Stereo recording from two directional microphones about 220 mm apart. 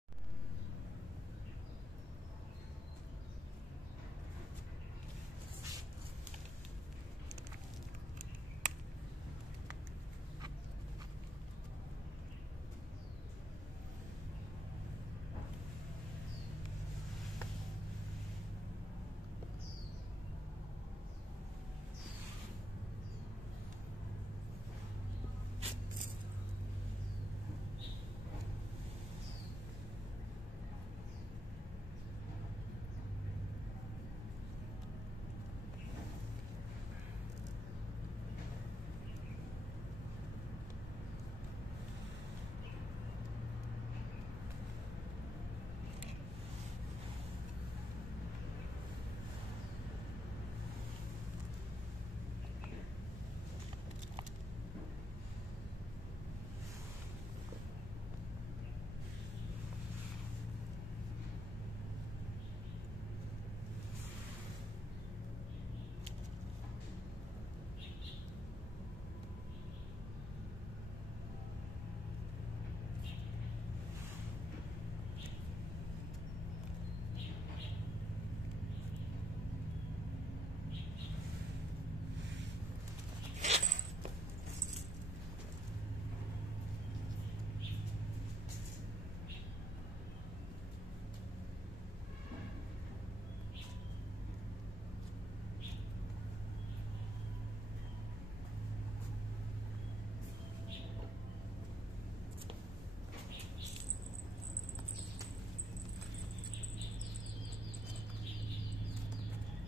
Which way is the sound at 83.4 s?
30° right (ahead or behind).